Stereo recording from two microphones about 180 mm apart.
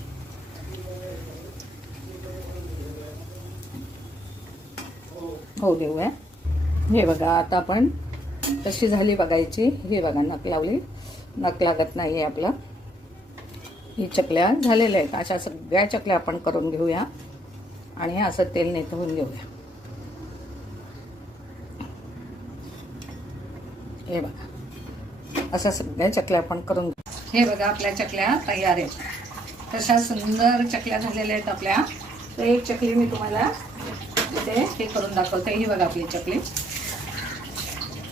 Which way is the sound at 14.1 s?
25° left (ahead or behind).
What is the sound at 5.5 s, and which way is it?
A woman's voice, 15° left (ahead or behind).